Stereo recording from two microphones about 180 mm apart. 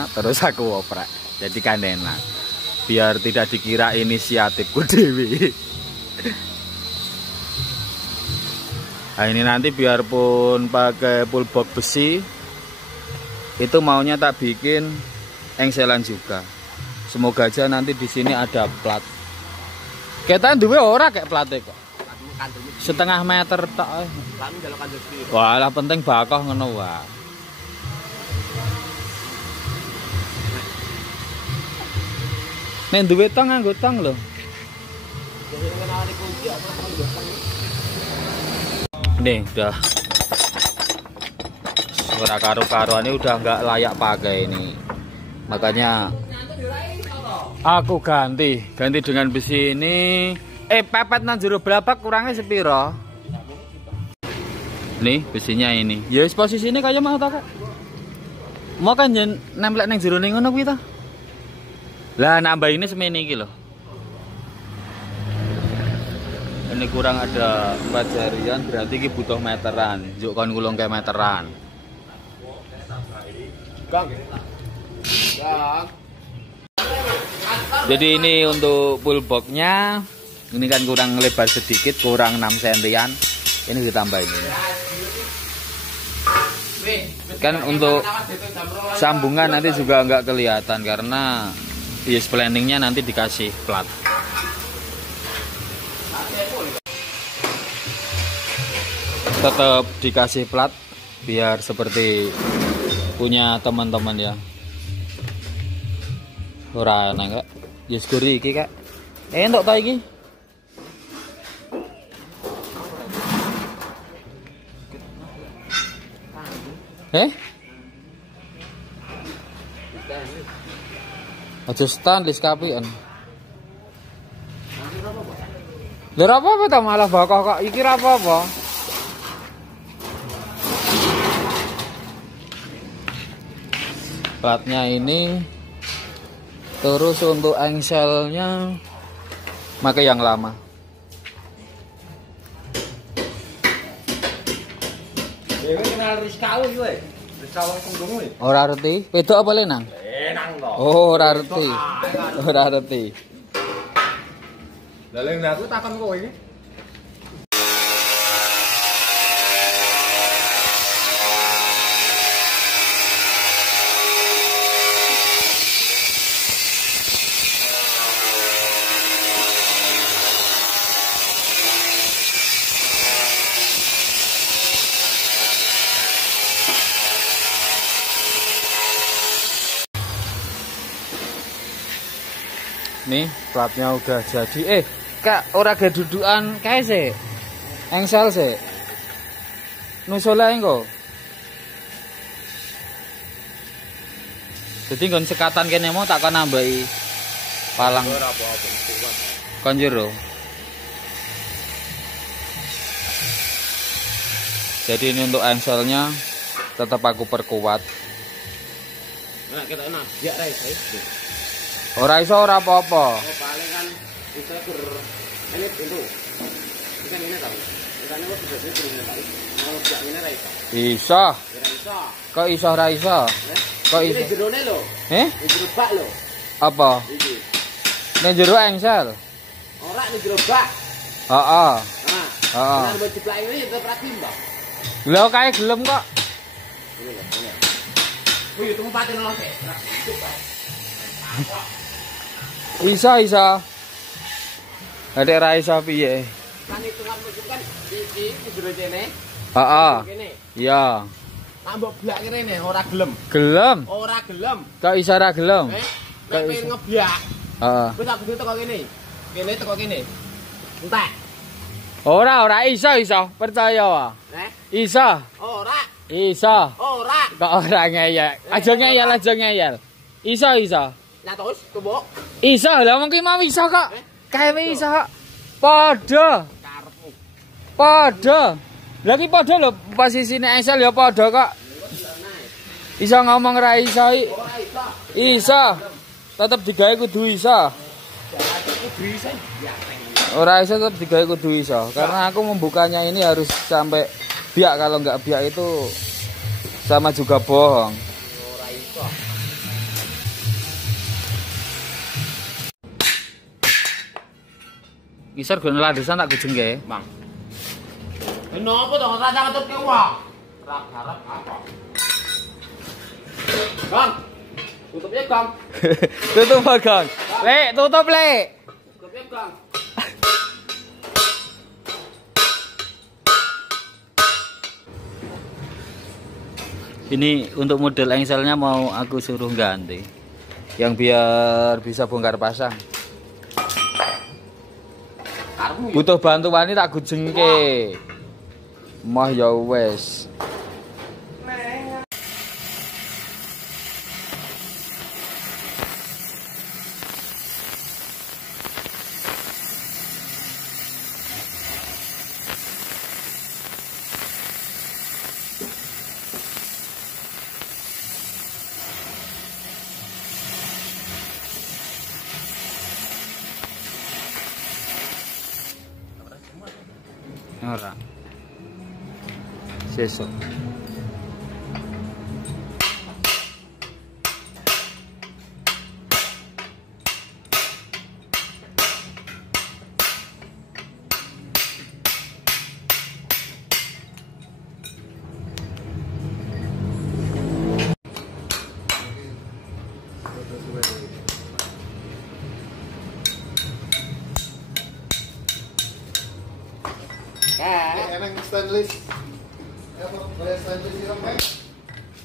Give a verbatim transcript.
terus aku oprek. Jadi kan enak. Biar tidak dikira inisiatifku dewi. Nah ini nanti biarpun pakai full box besi, itu maunya tak bikin engselan juga. Semoga aja nanti di sini ada plat. Kita duwe ora kayak platnya kok. Setengah meter tok. Walah penting bakoh ngono wae. Nek duwe tong nganggo tong lho. Nih udah suara karu-karuan ini udah nggak layak pakai ini, makanya aku ganti ganti dengan besi ini. Eh pepet nang jero berapa kurangnya sepiro? Nih besinya ini ya posisi ini kayak mau tak mau kan jen nempel nang jero ning ngono kuwi ta. Lah nambah ini semene iki lho. Ini kurang ada empat jarian, berarti ini butuh meteran. Juk kon gulung kayak meteran. Jadi ini untuk full boxnya, ini kan kurang lebar sedikit, kurang enam sentian. Ini ditambahin ini. Kan untuk sambungan nanti juga nggak kelihatan karena yes planningnya nanti dikasih plat. Tetap dikasih plat biar seperti punya teman-teman ya. Ora nang kak. Yes guri iki kak. Eh entuk ta iki? Eh? Aja stainless kapian. Lha apa-apa ta malah bakoh kok iki ra apa-apa. Platnya ini, terus untuk engselnya pakai yang lama. Ora arti, wedok apa lenang? Lenang kok. Oh, ora arti. Ora arti. Lah lek aku takon kowe iki. Nih platnya udah jadi. Eh kak ora ge dudukan kae sih engsel sih nusola engko jadi nggon sekatan kene mau tak kon nambahi palang kon jero. Jadi ini untuk engselnya tetap aku perkuat. Nah, kita nabrak ra iso. Ora iso ora apa-apa. Oh, paling kan bisa ber ini pintu. Ini kan ini tahu. Ini kok sudah sering tahu. Kalau jak ini ra iso. Iso. Ra iso. Kok iso ra iso? Kok iso? Ini jerone lho. Heh? Jero bak lho. Apa? Iki. Ning jero engsel. Ora ning jero bak. Heeh. Nah. Heeh. Nek mbok jeblak iki tetep ra timbang. Lho kae gelem kok. Ini lho, ini. Oh, yo temu paten lho, Sek. Bisa, bisa. Ada ra iso piye? Kan hitungan musik kan iki jero kene. Heeh. Iya. Tambok blak kene ora gelem. Gelem. Ora gelem. Kok iso ora gelem? Eh, nek pengen ngeblak. Heeh. Wis aku teko kene. Kene teko kene. Entek. Ora, ora iso iso, percaya wae. Eh? Iso. Ora. Iso. Ora. Kok ora ngeyel. Aja ngeyel, aja ngeyel. Iso, iso. Lah terus tumbuk. Iso, lha wong ki mau iso kok. Kae wis iso. Padha. Karepmu. Padha. Lah ki padha lho posisine engsel ya padha kok. Iso ngomong ra iso. Ora iso. Iso. Tetep digawe kudu iso. Ora iso tetep digawe kudu iso. Karena aku membukanya ini harus sampai biak, kalau nggak biak itu sama juga bohong. Ora iso. Ngisor gono landesan tak gujengke, Mang. Kenapa to ora ketutke wae? Ora garap apa? Bang. Tutupnya, Kang. Tutup, Kang. Le, tutup, Le. Tutupnya, Kang. Ini untuk model engselnya mau aku suruh ganti, yang biar bisa bongkar pasang. Butuh bantuan ini tak gujengke. Mah ya wes. Ora. Sesuk. Enang stainless. Ya, pakai stainless ya, Pak.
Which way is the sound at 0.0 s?
10° left (ahead or behind).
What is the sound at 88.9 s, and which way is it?
A man's voice, 15° left (ahead or behind).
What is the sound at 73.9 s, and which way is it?
A man's voice, 40° left (ahead or behind).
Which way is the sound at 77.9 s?
5° left (ahead or behind).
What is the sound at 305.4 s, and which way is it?
Speech, 5° left (ahead or behind).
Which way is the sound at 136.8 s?
25° left (ahead or behind).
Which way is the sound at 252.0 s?
25° left (ahead or behind).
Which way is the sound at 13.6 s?
15° left (ahead or behind).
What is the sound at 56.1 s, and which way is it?
Speech, 20° left (ahead or behind).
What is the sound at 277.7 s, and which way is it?
Speech, 20° left (ahead or behind).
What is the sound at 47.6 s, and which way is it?
Speech, 10° left (ahead or behind).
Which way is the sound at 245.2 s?
15° left (ahead or behind).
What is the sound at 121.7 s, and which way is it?
Speech, 20° left (ahead or behind).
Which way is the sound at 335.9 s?
10° left (ahead or behind).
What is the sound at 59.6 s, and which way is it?
Speech, 15° left (ahead or behind).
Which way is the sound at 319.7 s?
15° left (ahead or behind).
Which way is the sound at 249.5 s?
20° left (ahead or behind).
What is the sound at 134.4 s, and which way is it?
Speech, 35° left (ahead or behind).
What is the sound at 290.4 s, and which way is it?
Speech, 15° left (ahead or behind).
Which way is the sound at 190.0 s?
10° left (ahead or behind).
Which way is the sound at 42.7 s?
10° left (ahead or behind).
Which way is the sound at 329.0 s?
15° left (ahead or behind).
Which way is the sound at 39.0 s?
5° left (ahead or behind).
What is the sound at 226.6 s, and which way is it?
Speech, 15° left (ahead or behind).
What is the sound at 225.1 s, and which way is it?
Speech, 10° left (ahead or behind).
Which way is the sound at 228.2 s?
10° left (ahead or behind).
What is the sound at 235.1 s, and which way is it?
Speech, 5° left (ahead or behind).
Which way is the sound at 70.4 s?
15° left (ahead or behind).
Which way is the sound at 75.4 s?
50° left (ahead or behind).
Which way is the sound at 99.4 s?
10° left (ahead or behind).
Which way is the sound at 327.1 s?
5° left (ahead or behind).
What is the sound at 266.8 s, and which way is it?
Speech, 10° left (ahead or behind).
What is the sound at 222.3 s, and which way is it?
Speech, 10° left (ahead or behind).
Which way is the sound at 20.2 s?
25° left (ahead or behind).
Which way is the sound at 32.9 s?
35° left (ahead or behind).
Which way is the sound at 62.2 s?
15° left (ahead or behind).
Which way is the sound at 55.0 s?
5° left (ahead or behind).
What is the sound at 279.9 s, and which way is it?
Speech, 15° left (ahead or behind).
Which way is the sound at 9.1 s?
15° left (ahead or behind).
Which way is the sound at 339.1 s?
10° left (ahead or behind).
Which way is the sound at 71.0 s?
15° left (ahead or behind).